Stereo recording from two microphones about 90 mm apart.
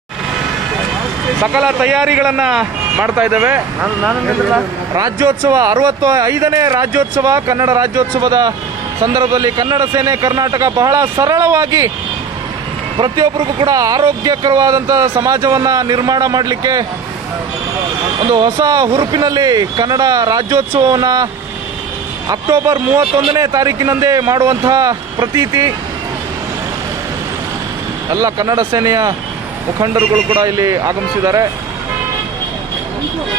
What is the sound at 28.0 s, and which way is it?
Speech, 45° right (ahead or behind).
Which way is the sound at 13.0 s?
55° right (ahead or behind).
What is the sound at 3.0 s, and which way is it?
Speech, 25° right (ahead or behind).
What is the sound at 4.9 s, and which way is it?
Speech, 50° right (ahead or behind).